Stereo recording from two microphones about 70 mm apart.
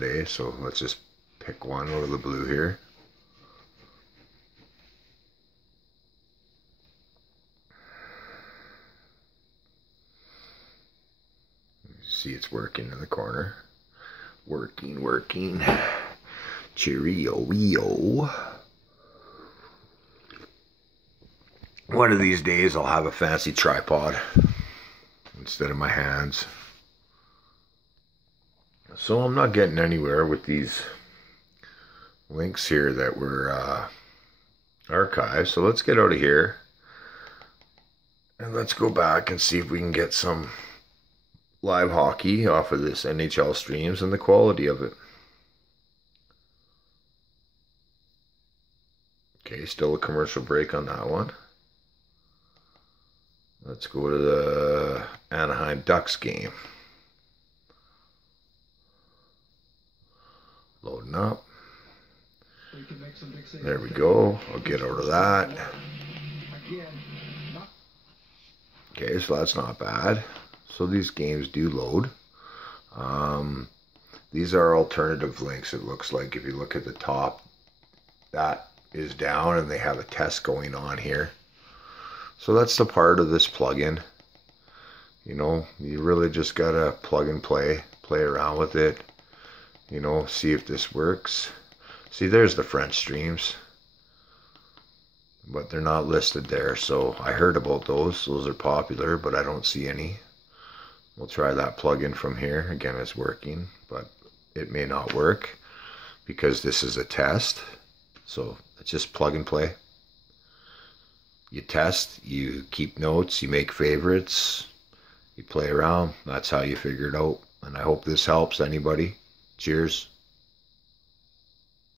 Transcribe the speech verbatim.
today, so let's just pick one over the blue here. See, it's working in the corner. Working, working. Cheerio. One of these days I'll have a fancy tripod instead of my hands. So I'm not getting anywhere with these links here that were uh, archived. So let's get out of here and let's go back and see if we can get some live hockey off of this N H L streams and the quality of it. Okay, still a commercial break on that one. Let's go to the Anaheim Ducks game. Loading up. There we go. I'll get out of that. Okay, so that's not bad. So these games do load. Um, these are alternative links, it looks like. If you look at the top, that is down and they have a test going on here. So that's the part of this plugin. You know, you really just gotta plug and play, play around with it. You know, see if this works. See, there's the French streams, but they're not listed there. So I heard about those. Those are popular, but I don't see any. We'll try that plugin from here. Again, it's working, but it may not work because this is a test. So it's just plug and play. You test, you keep notes, you make favorites, you play around. That's how you figure it out. And I hope this helps anybody. Cheers.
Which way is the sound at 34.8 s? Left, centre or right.
Left.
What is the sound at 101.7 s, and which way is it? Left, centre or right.
Speech, centre.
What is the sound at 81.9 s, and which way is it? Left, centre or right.
Speech, centre.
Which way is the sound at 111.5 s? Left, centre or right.
Centre.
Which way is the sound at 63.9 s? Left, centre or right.
Centre.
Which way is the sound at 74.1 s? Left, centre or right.
Centre.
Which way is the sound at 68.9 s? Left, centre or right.
Left.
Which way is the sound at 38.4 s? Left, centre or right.
Left.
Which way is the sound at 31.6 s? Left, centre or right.
Centre.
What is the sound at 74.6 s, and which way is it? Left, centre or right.
Speech, centre.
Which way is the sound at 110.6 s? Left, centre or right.
Centre.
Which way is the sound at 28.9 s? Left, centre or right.
Left.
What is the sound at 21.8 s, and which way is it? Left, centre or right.
Speech, left.